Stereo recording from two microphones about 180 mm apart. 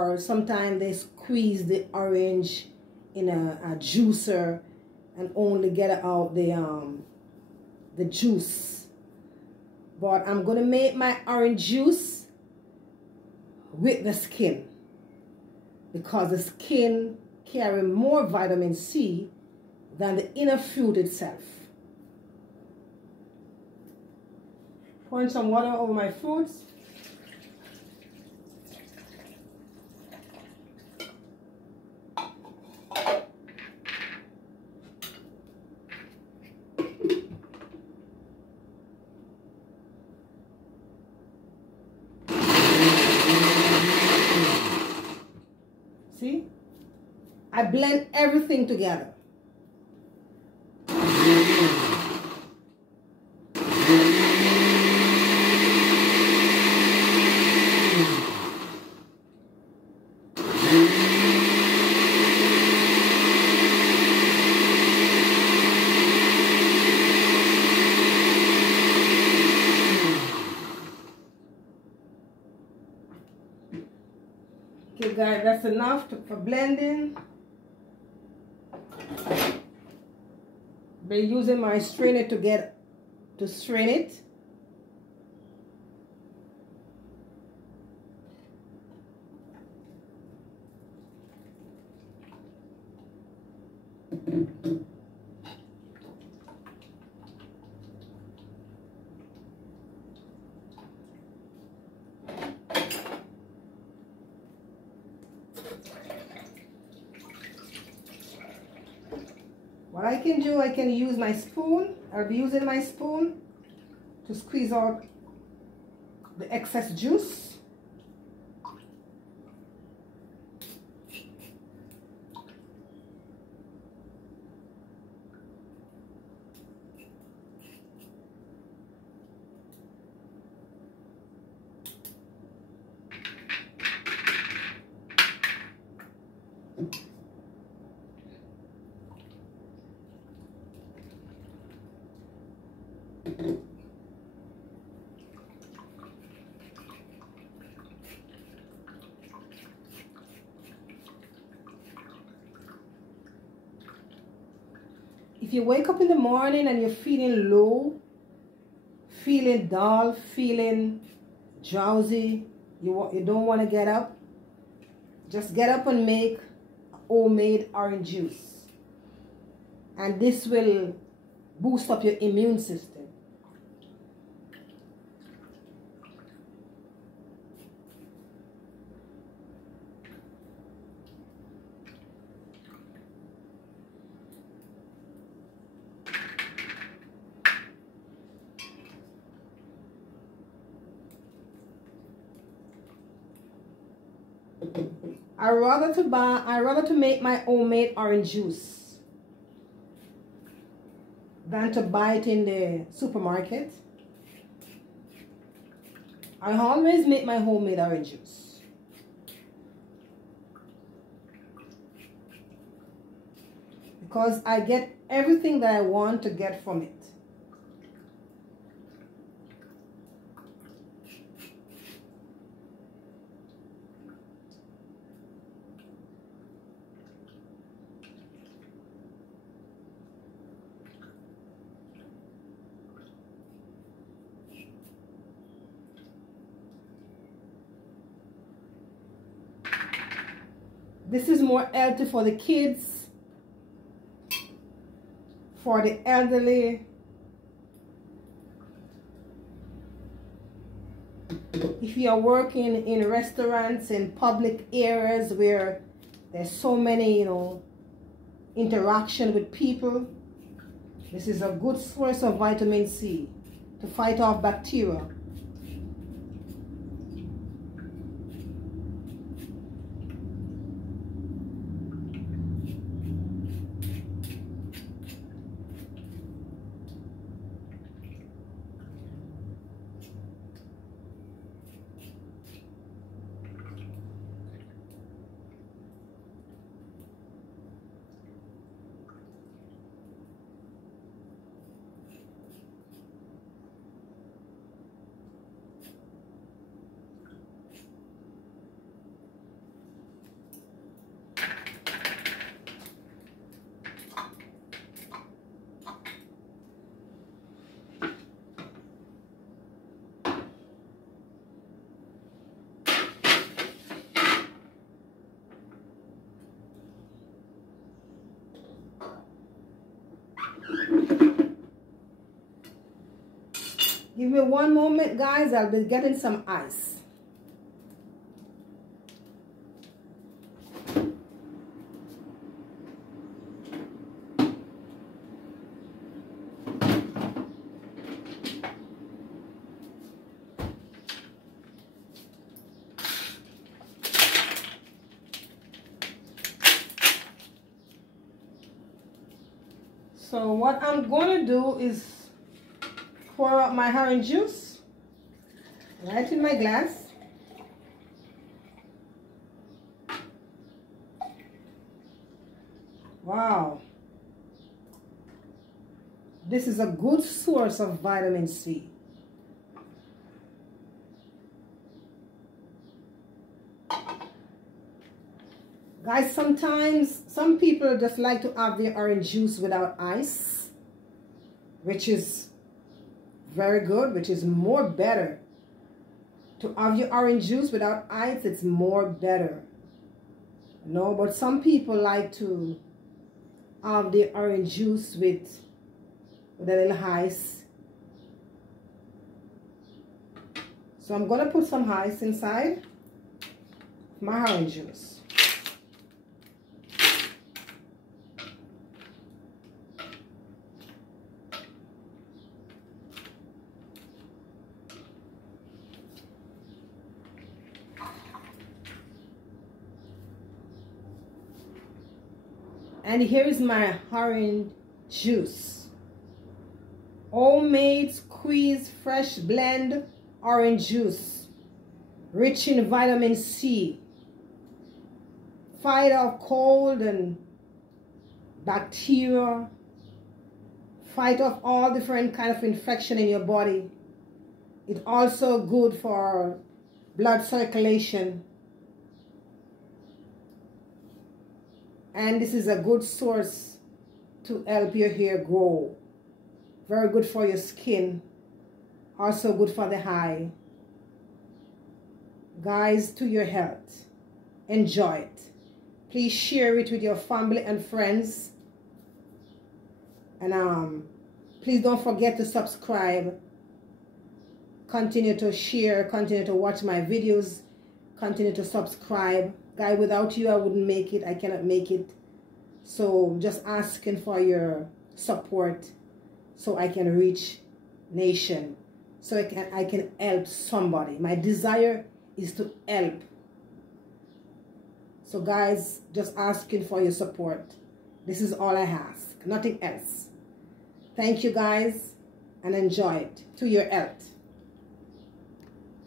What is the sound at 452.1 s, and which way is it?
A woman's voice, 25° right (ahead or behind).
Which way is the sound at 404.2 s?
25° right (ahead or behind).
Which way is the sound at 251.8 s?
25° right (ahead or behind).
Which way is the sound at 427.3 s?
20° right (ahead or behind).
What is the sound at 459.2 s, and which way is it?
A woman's voice, 25° right (ahead or behind).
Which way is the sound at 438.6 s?
25° right (ahead or behind).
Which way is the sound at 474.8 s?
25° right (ahead or behind).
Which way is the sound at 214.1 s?
25° right (ahead or behind).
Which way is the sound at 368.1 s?
25° right (ahead or behind).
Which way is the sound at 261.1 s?
20° right (ahead or behind).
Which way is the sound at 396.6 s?
25° right (ahead or behind).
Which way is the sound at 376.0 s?
25° right (ahead or behind).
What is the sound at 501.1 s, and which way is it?
A woman's voice, 25° right (ahead or behind).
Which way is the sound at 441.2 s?
25° right (ahead or behind).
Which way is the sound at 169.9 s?
25° right (ahead or behind).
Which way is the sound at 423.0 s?
25° right (ahead or behind).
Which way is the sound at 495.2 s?
25° right (ahead or behind).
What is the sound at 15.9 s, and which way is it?
Speech, 25° right (ahead or behind).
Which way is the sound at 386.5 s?
25° right (ahead or behind).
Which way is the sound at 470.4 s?
25° right (ahead or behind).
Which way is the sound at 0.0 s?
25° right (ahead or behind).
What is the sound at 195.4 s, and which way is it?
A woman's voice, 25° right (ahead or behind).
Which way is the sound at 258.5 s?
25° right (ahead or behind).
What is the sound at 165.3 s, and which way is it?
Speech, 25° right (ahead or behind).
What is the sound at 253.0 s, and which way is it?
A woman's voice, 25° right (ahead or behind).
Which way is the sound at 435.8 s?
25° right (ahead or behind).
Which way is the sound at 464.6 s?
25° right (ahead or behind).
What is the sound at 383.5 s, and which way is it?
Speech, 25° right (ahead or behind).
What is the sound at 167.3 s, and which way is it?
Speech, 25° right (ahead or behind).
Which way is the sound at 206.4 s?
25° right (ahead or behind).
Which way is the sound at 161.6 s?
25° right (ahead or behind).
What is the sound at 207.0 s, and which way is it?
A woman's voice, 25° right (ahead or behind).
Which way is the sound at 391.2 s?
25° right (ahead or behind).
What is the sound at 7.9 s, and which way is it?
Speech, 25° right (ahead or behind).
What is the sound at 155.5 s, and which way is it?
A woman's voice, 25° right (ahead or behind).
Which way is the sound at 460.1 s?
25° right (ahead or behind).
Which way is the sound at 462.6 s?
25° right (ahead or behind).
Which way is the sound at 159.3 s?
25° right (ahead or behind).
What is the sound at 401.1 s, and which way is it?
A woman's voice, 20° right (ahead or behind).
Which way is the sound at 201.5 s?
25° right (ahead or behind).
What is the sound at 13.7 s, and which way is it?
Speech, 25° right (ahead or behind).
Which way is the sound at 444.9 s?
25° right (ahead or behind).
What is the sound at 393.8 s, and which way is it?
A woman's voice, 25° right (ahead or behind).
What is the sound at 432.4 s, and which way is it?
Speech, 25° right (ahead or behind).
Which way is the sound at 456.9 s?
25° right (ahead or behind).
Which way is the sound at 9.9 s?
25° right (ahead or behind).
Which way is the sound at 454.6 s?
25° right (ahead or behind).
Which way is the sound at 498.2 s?
25° right (ahead or behind).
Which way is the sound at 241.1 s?
25° right (ahead or behind).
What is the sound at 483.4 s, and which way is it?
A woman's voice, 25° right (ahead or behind).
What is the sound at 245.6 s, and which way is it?
Speech, 25° right (ahead or behind).